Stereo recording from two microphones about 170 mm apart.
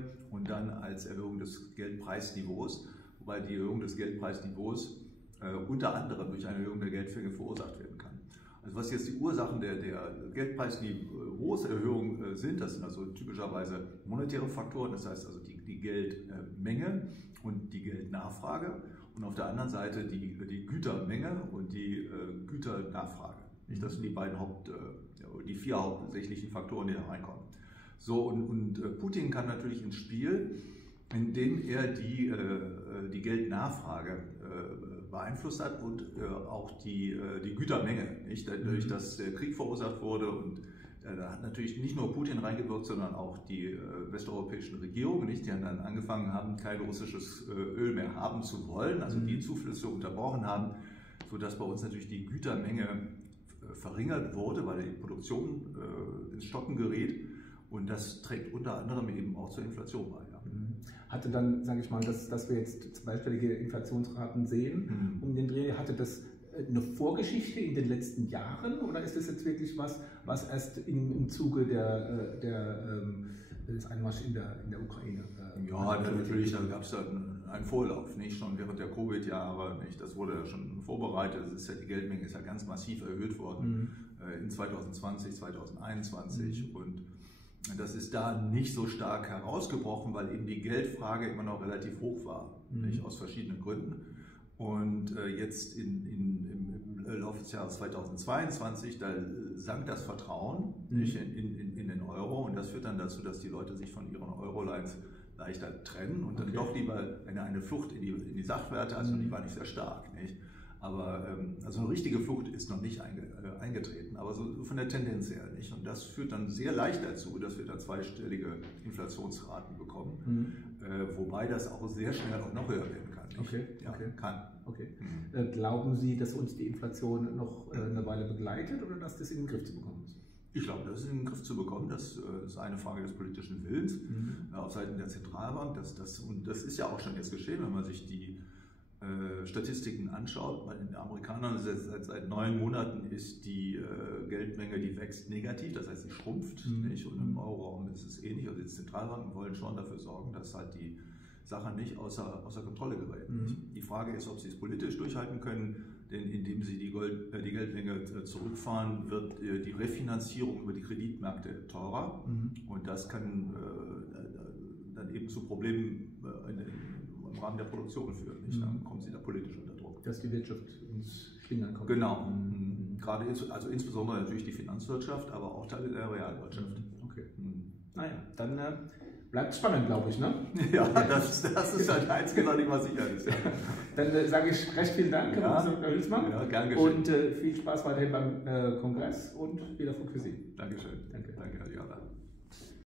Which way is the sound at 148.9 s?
10° right (ahead or behind).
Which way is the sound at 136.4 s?
10° right (ahead or behind).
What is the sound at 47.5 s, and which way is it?
Speech, 15° right (ahead or behind).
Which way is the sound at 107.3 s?
10° right (ahead or behind).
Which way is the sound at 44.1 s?
10° right (ahead or behind).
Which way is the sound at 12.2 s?
10° right (ahead or behind).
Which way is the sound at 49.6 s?
10° right (ahead or behind).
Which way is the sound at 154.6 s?
15° right (ahead or behind).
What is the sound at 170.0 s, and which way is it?
Speech, 20° left (ahead or behind).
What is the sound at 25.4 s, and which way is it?
A man's voice, 10° right (ahead or behind).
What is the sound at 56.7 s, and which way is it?
Speech, 10° right (ahead or behind).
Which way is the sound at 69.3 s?
20° left (ahead or behind).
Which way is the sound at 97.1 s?
10° right (ahead or behind).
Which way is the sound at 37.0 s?
10° right (ahead or behind).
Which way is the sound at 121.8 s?
10° right (ahead or behind).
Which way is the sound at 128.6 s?
15° left (ahead or behind).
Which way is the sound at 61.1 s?
20° left (ahead or behind).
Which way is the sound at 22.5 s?
10° right (ahead or behind).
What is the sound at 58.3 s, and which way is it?
Speech, 10° right (ahead or behind).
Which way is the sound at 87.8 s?
10° right (ahead or behind).